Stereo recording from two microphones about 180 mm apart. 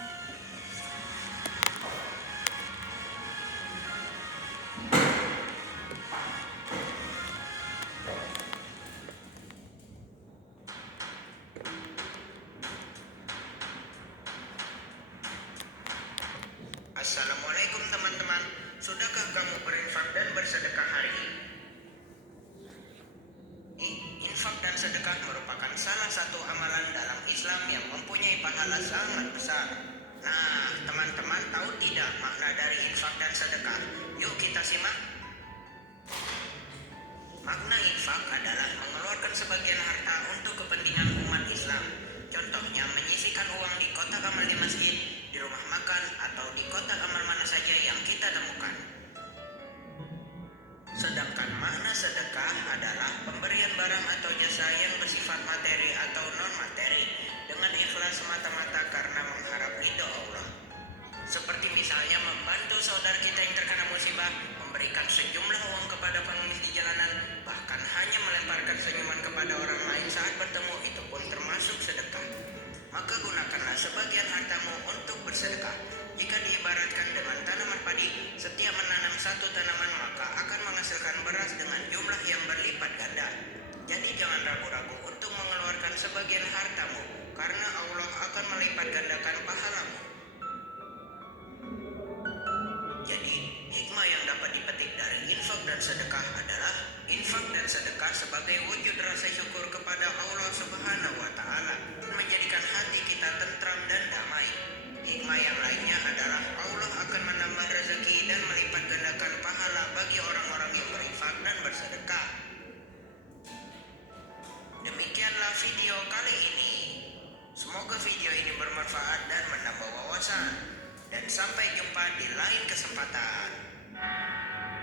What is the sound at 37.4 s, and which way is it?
Speech, 15° right (ahead or behind).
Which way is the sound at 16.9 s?
15° right (ahead or behind).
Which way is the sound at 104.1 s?
15° right (ahead or behind).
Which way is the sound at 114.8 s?
15° right (ahead or behind).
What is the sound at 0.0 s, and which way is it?
Music, 15° right (ahead or behind).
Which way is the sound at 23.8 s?
15° right (ahead or behind).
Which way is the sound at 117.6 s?
15° right (ahead or behind).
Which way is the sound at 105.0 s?
15° right (ahead or behind).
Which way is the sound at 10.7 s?
20° right (ahead or behind).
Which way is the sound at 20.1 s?
15° right (ahead or behind).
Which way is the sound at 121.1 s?
15° right (ahead or behind).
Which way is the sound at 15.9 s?
15° right (ahead or behind).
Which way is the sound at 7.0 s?
15° right (ahead or behind).